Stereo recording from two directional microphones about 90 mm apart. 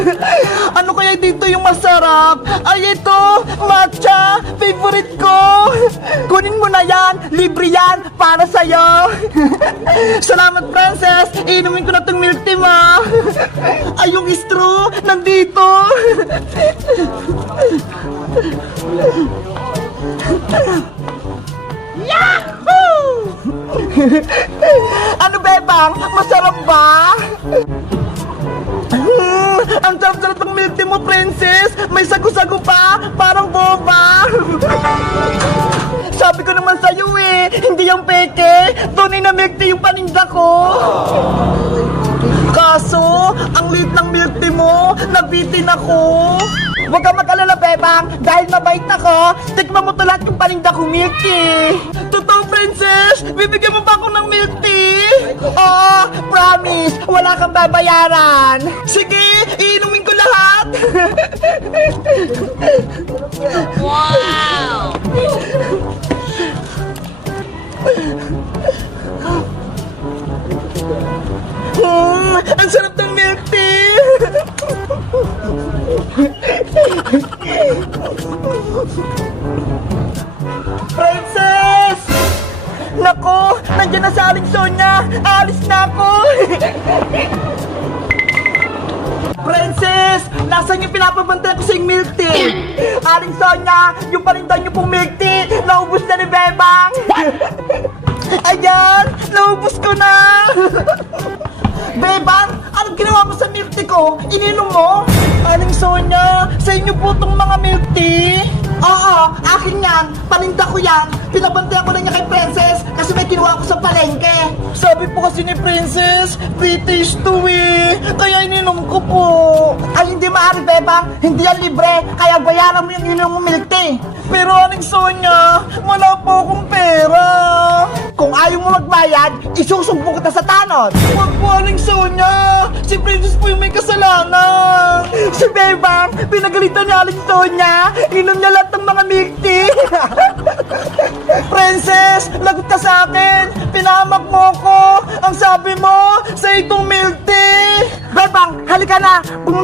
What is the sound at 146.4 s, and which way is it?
Speech, 25° left (ahead or behind).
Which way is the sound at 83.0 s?
30° left (ahead or behind).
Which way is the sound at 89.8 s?
20° left (ahead or behind).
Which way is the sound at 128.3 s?
45° left (ahead or behind).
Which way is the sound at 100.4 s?
55° left (ahead or behind).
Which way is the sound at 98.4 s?
40° left (ahead or behind).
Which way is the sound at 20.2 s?
30° left (ahead or behind).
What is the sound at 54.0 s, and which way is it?
Speech, 55° left (ahead or behind).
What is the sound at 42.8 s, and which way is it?
Speech, 40° left (ahead or behind).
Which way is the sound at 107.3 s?
50° left (ahead or behind).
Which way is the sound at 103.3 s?
40° left (ahead or behind).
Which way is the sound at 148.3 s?
20° left (ahead or behind).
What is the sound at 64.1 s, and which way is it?
Music, centre (ahead or behind).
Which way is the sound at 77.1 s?
40° left (ahead or behind).